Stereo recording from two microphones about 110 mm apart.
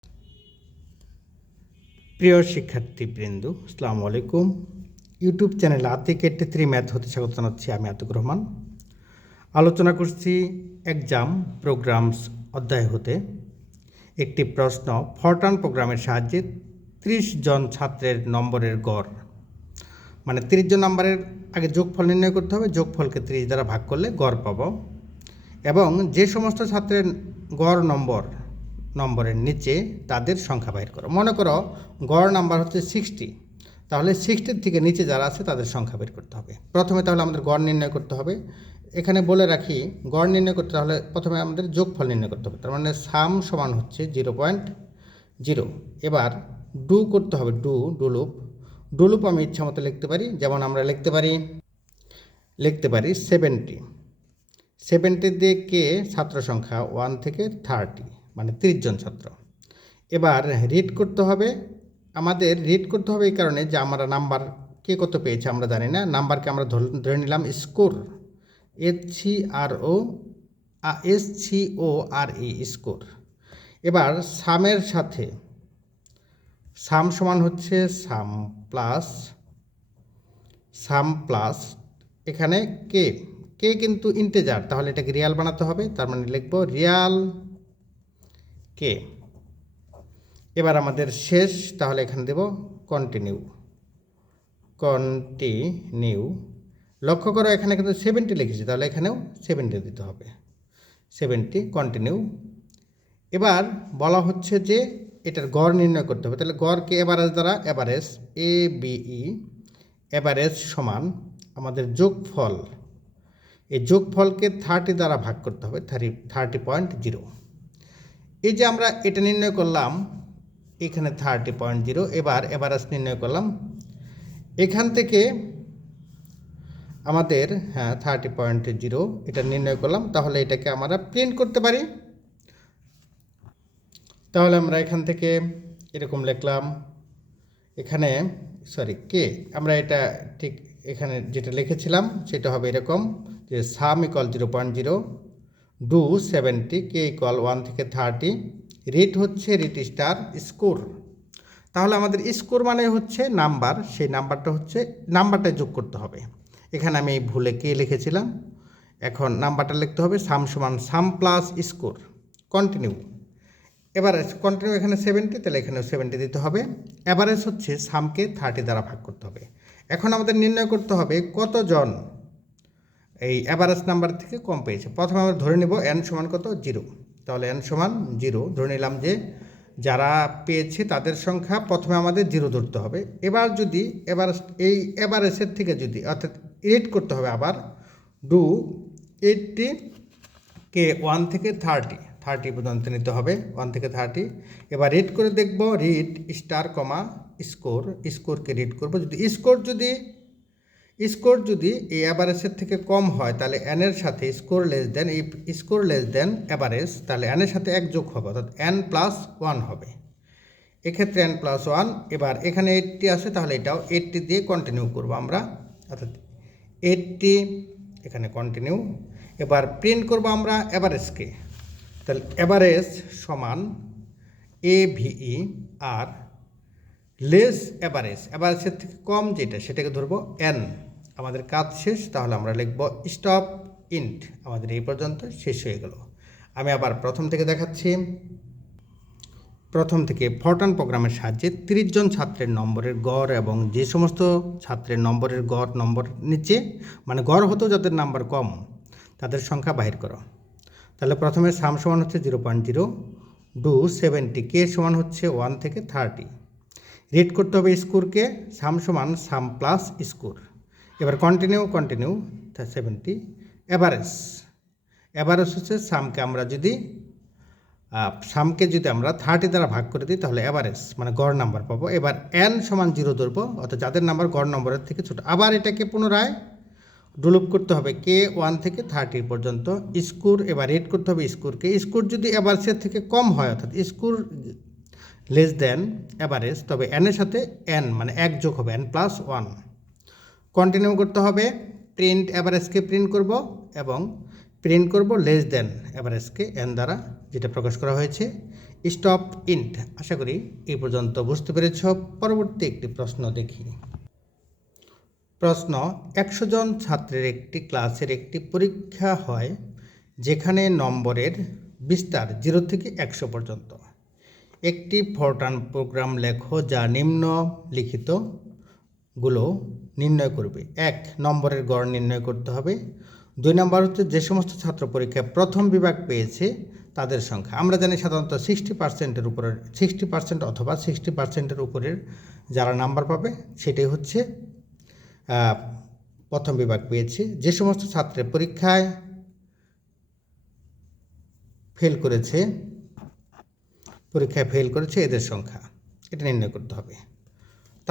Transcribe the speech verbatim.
প্রিয় শিক্ষার্থীবৃন্দ, আসসালামু আলাইকুম। YouTube channel Atik eighty three math হতে স্বাগত জানাচ্ছি। আমি আতিক রহমান। আলোচনা করছি এক্সাম প্রোগ্রামস অধ্যায় হতে একটি প্রশ্ন, ফরট্রান প্রোগ্রামের সাহায্যে ত্রিশ জন ছাত্রের নম্বরের গড়, মানে ত্রিশ জন নম্বরের আগে যোগফল নির্ণয় করতে হবে। যোগফলকে ত্রিশ দ্বারা ভাগ করলে গড় পাব, এবং যে সমস্ত ছাত্রের গড় নম্বর নম্বরের নিচে তাদের সংখ্যা বাইর করো। মনে করো গড় নাম্বার হচ্ছে সিক্সটি, তাহলে সিক্সটির থেকে নিচে যারা আছে তাদের সংখ্যা বের করতে হবে। প্রথমে তাহলে আমাদের গড় নির্ণয় করতে হবে। এখানে বলে রাখি, গড় নির্ণয় করতে হলে প্রথমে আমাদের যোগফল নির্ণয় করতে হবে। তার মানে সাম সমান হচ্ছে জিরো পয়েন্ট জিরো। এবার ডু করতে হবে, ডু ডুলুপ ডুলুপ আমি ইচ্ছা মতো লিখতে পারি। যেমন আমরা লিখতে পারি লিখতে পারি সেভেন্টি সেভেন্টি দিয়ে কে ছাত্র সংখ্যা ওয়ান থেকে থার্টি, মানে ত্রিশ জন ছাত্র। এবার রিড করতে হবে। আমাদের রিড করতে হবে এই কারণে যে আমরা নাম্বার কে কত পেয়েছে আমরা জানি না। নাম্বারকে আমরা ধরে নিলাম স্কোর, এস সি আর ও এস সি ও আর ই স্কোর। এবার সামের সাথে সাম সমান হচ্ছে সাম প্লাস সাম প্লাস এখানে কে কে কিন্তু ইন্টিজার, তাহলে এটাকে রিয়াল বানাতে হবে। তার মানে লিখব রিয়াল কে। এবার আমাদের শেষ, তাহলে এখানে দেব কন্টিনিউ কন্টিনিউ লক্ষ্য করো এখানে কিন্তু সেভেন্টি লিখেছি, তাহলে এখানেও সেভেন্টি দিতে হবে, সেভেন্টি কন্টিনিউ। এবার বলা হচ্ছে যে এটার গড় নির্ণয় করতে হবে। তাহলে গড়কে এভারেজ দ্বারা, এভারেজ এ বিই এভারেজ সমান আমাদের যোগফল, এই যোগফলকে থার্টি দ্বারা ভাগ করতে হবে, থার্টি থার্টি পয়েন্ট জিরো। এই যে আমরা এটা নির্ণয় করলাম এখানে থার্টি পয়েন্ট জিরো। এবার এভারেজ নির্ণয় করলাম এখান থেকে আমাদের, হ্যাঁ থার্টি পয়েন্ট জিরো এটা নির্ণয় করলাম। তাহলে এটাকে আমরা প্রিন্ট করতে পারি। তাহলে আমরা এখান থেকে এরকম লিখলাম, এখানে সরি কে আমরা এটা ঠিক এখানে যেটা লিখেছিলাম সেটা হবে এরকম যে সাম equal zero point zero, do seventy, K equal one থেকে থার্টি, রিট হচ্ছে রিট স্টার স্কোর। তাহলে আমাদের স্কোর মানে হচ্ছে নাম্বার, সেই নাম্বারটা হচ্ছে নাম্বারটা যোগ করতে হবে। এখানে আমি ভুলে কে লিখেছিলাম, এখন নাম্বারটা লিখতে হবে সাম সমান সাম প্লাস স্কোর কন্টিনিউ। এবার কন্টিনিউ এখানে সেভেন্টি, তাহলে এখানেও সেভেন্টি দিতে হবে। এভারেজ হচ্ছে সামকে থার্টি দ্বারা ভাগ করতে হবে। এখন আমাদের নির্ণয় করতে হবে কতজন এই অ্যাভারেজ নাম্বার থেকে কম পেয়েছে। প্রথমে আমরা ধরে নেব এন সমান কত, জিরো। তাহলে এন সমান জিরো ধরে নিলাম যে যারা পেয়েছে তাদের সংখ্যা প্রথমে আমাদের জিরো ধরতে হবে। এবার যদি এভারেজ এই অ্যাভারেজের থেকে যদি অর্থাৎ এইট করতে হবে, আবার ডু এইটটি কে ওয়ান থেকে থার্টি থার্টি পর্যন্ত নিতে হবে, ওয়ান থেকে থার্টি। এবার রিড করে দেখব, রিড স্টার কমা স্কোর, স্কোরকে রিড করব। যদি স্কোর যদি স্কোর যদি এই অ্যাভারেজের থেকে কম হয় তাহলে এনের সাথে স্কোর লেস দেন, এই স্কোর লেস দেন অ্যাভারেজ, তাহলে এনের সাথে এক যোগ হবে, অর্থাৎ এন প্লাস ওয়ান হবে, এক্ষেত্রে এন প্লাস ওয়ান। এবার এখানে এইটটি আছে, তাহলে এটাও এইটটি দিয়ে কন্টিনিউ করব আমরা, অর্থাৎ এইটটি এখানে কন্টিনিউ। এবার প্রিন্ট করব আমরা অ্যাভারেজকে, তাহলে অ্যাভারেজ সমান এ ভিই আর লেস অ্যাভারেজ, অ্যাভারেজের থেকে কম যেটা সেটাকে ধরবো এন। আমাদের কাজ শেষ, তাহলে আমরা লিখব স্টপ ইন্ট। আমাদের এই পর্যন্ত শেষ হয়ে গেল। আমি আবার প্রথম থেকে দেখাচ্ছি, প্রথম থেকে ফরট্রান প্রোগ্রামের সাহায্যে তিরিশ জন ছাত্রের নম্বরের গড় এবং যে সমস্ত ছাত্রের নম্বরের গড় নম্বর নিচে, মানে গড় হতেও যাদের নাম্বার কম তাদের সংখ্যা বাহির করো। তাহলে প্রথমে সাম সমান হচ্ছে zero point zero, do seventy, কে সমান হচ্ছে ওয়ান থেকে থার্টি। রিড করতে হবে স্কোরকে, সাম সমান সাম প্লাস স্কোর। এবার continue continue seventy. Average, average হচ্ছে সামকে আমরা যদি সামকে যদি আমরা থার্টি দ্বারা ভাগ করে দিই তাহলে অ্যাভারেজ মানে গড় নাম্বার পাবো। এবার এন সমান জিরো ধরবো, অর্থাৎ যাদের নাম্বার গড় নম্বরের থেকে ছোটো। আবার এটাকে পুনরায় ডেভেলপ করতে হবে কে ওয়ান থেকে থার্টি পর্যন্ত স্কোর। এবার রেড করতে হবে স্কোরকে, স্কোর যদি অ্যাভারেজের থেকে কম হয় অর্থাৎ স্কোর লেস দেন অ্যাভারেজ, তবে এনের সাথে এন মানে এক যোগ হবে, এন প্লাস ওয়ান। কন্টিনিউ করতে হবে, প্রিন্ট অ্যাভারেজকে প্রিন্ট করব এবং প্রিন্ট করব লেস দেন অ্যাভারেজকে এন দ্বারা, যেটা প্রকাশ করা হয়েছে। Stop int. আশা করি এই পর্যন্ত বুঝতে পেরেছ। পরবর্তী একটি প্রশ্ন দেখি। প্রশ্ন, একশো জন ছাত্রের একটি ক্লাসের একটি পরীক্ষা হয় যেখানে নম্বরের বিস্তার জিরো থেকে একশো পর্যন্ত। একটি ফরট্রান প্রোগ্রাম লেখো যা নিম্নলিখিতগুলো নির্ণয় করবে। এক, নম্বরের গড় নির্ণয় করতে হবে। দুই নম্বর হচ্ছে যে সমস্ত ছাত্র পরীক্ষায় প্রথম বিভাগ পেয়েছে তাদের সংখ্যা। আমরা জানি সাধারণত সিক্সটি পার্সেন্টের উপরের সিক্সটি পার্সেন্ট অথবা সিক্সটি পার্সেন্টের উপরের যারা নাম্বার পাবে সেটাই হচ্ছে প্রথম বিভাগ পেয়েছে। যে সমস্ত ছাত্রের পরীক্ষায় ফেল করেছে পরীক্ষায় ফেল করেছে এদের সংখ্যা, এটা নির্ণয় করতে হবে।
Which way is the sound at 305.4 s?
30° right (ahead or behind).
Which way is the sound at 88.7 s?
35° right (ahead or behind).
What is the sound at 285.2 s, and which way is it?
A man's voice, 30° right (ahead or behind).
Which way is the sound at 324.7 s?
30° right (ahead or behind).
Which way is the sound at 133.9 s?
45° right (ahead or behind).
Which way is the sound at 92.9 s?
40° right (ahead or behind).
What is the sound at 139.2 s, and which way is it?
A man's voice, 40° right (ahead or behind).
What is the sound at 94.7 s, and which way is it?
A man's voice, 40° right (ahead or behind).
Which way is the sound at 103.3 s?
35° right (ahead or behind).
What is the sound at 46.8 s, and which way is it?
A man's voice, 50° right (ahead or behind).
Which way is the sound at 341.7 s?
40° right (ahead or behind).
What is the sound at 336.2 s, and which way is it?
Speech, 35° right (ahead or behind).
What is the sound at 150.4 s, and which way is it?
A man's voice, 20° right (ahead or behind).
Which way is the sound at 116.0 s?
35° right (ahead or behind).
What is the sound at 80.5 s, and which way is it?
A man's voice, 35° right (ahead or behind).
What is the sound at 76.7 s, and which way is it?
A man's voice, 35° right (ahead or behind).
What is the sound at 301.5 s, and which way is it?
A man's voice, 30° right (ahead or behind).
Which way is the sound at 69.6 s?
40° right (ahead or behind).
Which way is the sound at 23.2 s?
30° right (ahead or behind).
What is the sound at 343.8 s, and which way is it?
A man's voice, 35° right (ahead or behind).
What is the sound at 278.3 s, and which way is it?
A man's voice, 30° right (ahead or behind).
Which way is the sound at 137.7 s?
45° right (ahead or behind).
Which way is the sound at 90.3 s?
40° right (ahead or behind).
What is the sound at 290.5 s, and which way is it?
A man's voice, 35° right (ahead or behind).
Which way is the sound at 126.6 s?
45° right (ahead or behind).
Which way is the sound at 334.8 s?
35° right (ahead or behind).